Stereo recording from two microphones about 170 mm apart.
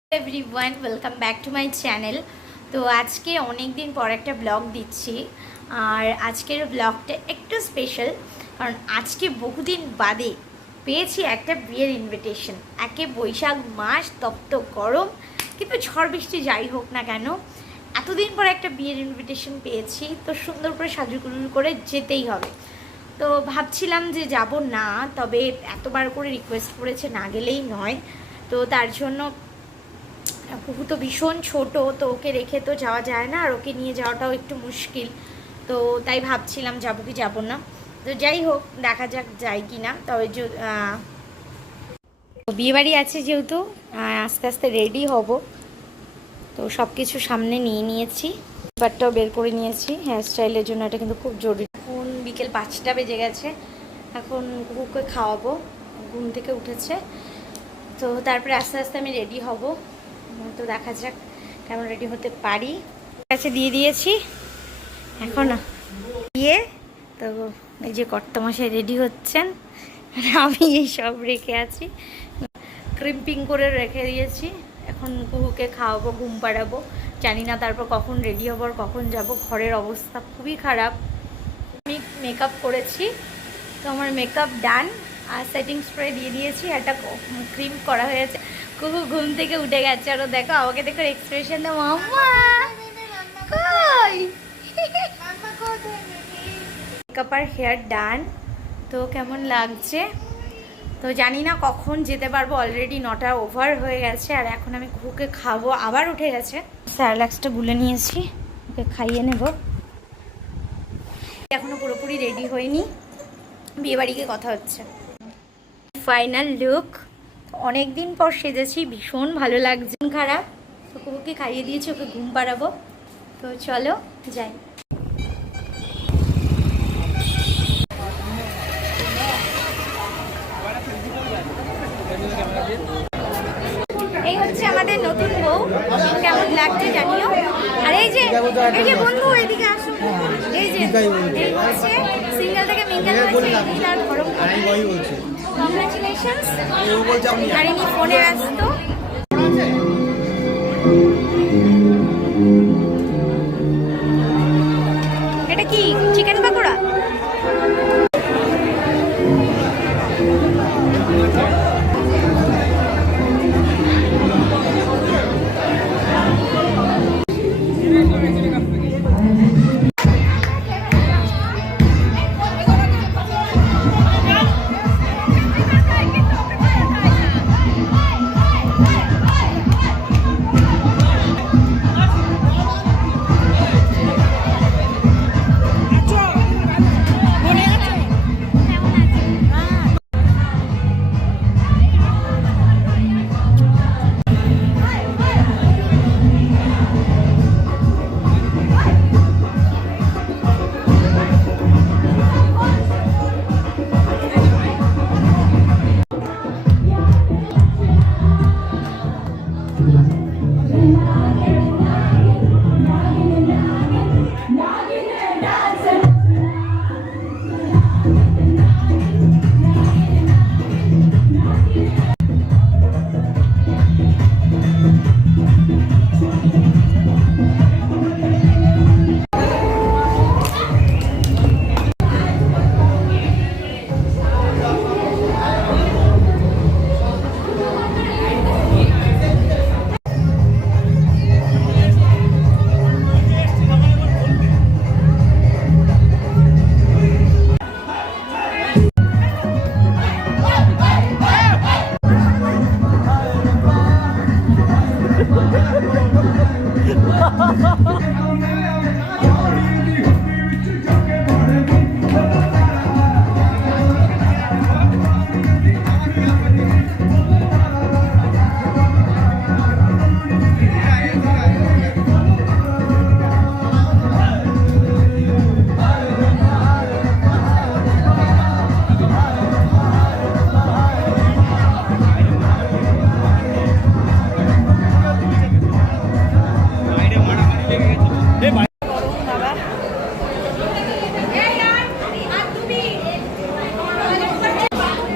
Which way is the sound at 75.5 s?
5° right (ahead or behind).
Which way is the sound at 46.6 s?
Centre (ahead or behind).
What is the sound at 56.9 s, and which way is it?
A woman's voice, centre (ahead or behind).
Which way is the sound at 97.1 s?
10° right (ahead or behind).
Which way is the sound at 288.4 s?
10° left (ahead or behind).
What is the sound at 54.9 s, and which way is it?
A woman's voice, centre (ahead or behind).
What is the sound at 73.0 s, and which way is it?
A woman's voice, 5° right (ahead or behind).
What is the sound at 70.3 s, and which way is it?
A woman's voice, 5° right (ahead or behind).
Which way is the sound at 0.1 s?
Centre (ahead or behind).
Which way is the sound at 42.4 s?
Centre (ahead or behind).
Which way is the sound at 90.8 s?
5° right (ahead or behind).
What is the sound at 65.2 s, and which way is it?
A woman's voice, centre (ahead or behind).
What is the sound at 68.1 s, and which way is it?
Speech, 10° left (ahead or behind).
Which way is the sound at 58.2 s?
Centre (ahead or behind).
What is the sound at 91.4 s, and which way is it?
A woman's voice, 15° right (ahead or behind).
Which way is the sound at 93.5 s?
20° right (ahead or behind).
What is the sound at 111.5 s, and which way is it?
A woman's voice, centre (ahead or behind).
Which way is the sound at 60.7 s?
Centre (ahead or behind).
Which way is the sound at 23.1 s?
5° right (ahead or behind).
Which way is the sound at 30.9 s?
5° right (ahead or behind).